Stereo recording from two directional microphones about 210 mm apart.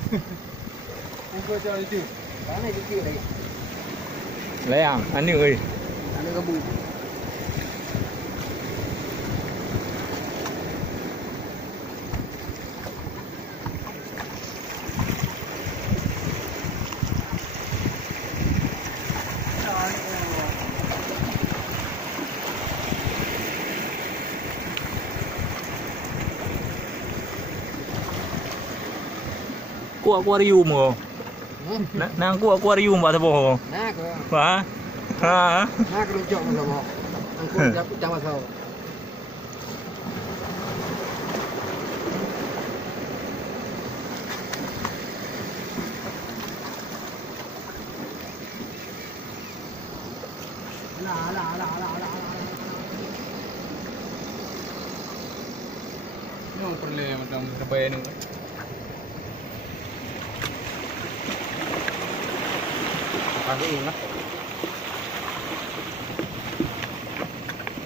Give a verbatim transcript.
Em vừa cho đi tìm. Cái này cái kia đấy. Lấy à? Anh ơi. Anh có bùi. Ku aquarium mo. Na nang ku aquarium ba tabo? Na ko. Ba? Ha? Na ko jok mo tabo. Ang ku jap jam aso. La la la la la. No perle macam sampai ni. Aku ingat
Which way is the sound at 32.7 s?
Centre (ahead or behind).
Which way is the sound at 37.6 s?
10° right (ahead or behind).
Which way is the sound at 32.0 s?
15° right (ahead or behind).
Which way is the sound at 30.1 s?
20° right (ahead or behind).